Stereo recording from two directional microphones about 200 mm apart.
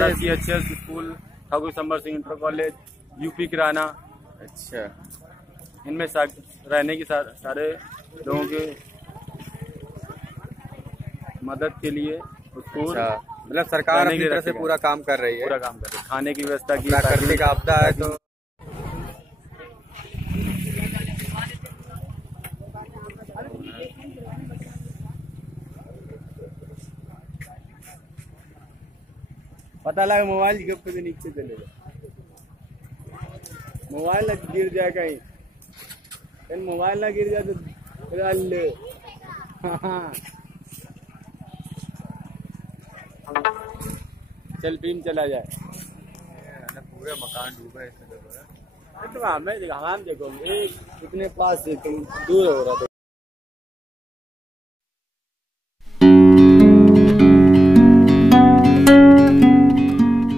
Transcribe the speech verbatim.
C H S school, Thakur Samar Singh inter college, UP किराना। अच्छा, इनमें रहने की सार, सारे लोगों के मदद के लिए स्कूल, मतलब सरकार अपनी तरफ से पूरा काम कर रही है, पूरा काम कर रही है, खाने की व्यवस्था की। प्राकृतिक आपदा है तो पता लगा मोबाइल गप पे भी नीचे चले जाए, मोबाइल ना गिर जाए कहीं, कहीं मोबाइल ना गिर जाए तो ले। हाँ चल बीम चला जाए, पूरे मकान डूबे इसमें। तो हमें हम देखो एक इतने पास से तुम दूर हो रहा था।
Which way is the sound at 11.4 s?
10° right (ahead or behind).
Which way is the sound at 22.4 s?
40° right (ahead or behind).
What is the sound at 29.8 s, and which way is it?
Speech, 35° right (ahead or behind).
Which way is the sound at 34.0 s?
45° right (ahead or behind).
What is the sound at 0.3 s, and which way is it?
Speech, 10° right (ahead or behind).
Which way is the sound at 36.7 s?
45° right (ahead or behind).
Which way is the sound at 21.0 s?
35° right (ahead or behind).